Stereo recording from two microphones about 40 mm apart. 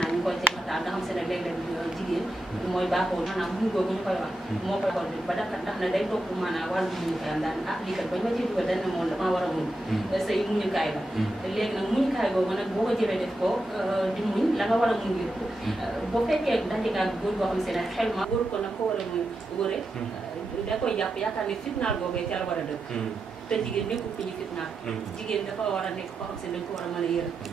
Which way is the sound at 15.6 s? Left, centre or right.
Centre.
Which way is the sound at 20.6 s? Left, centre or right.
Centre.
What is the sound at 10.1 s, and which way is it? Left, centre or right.
Speech, centre.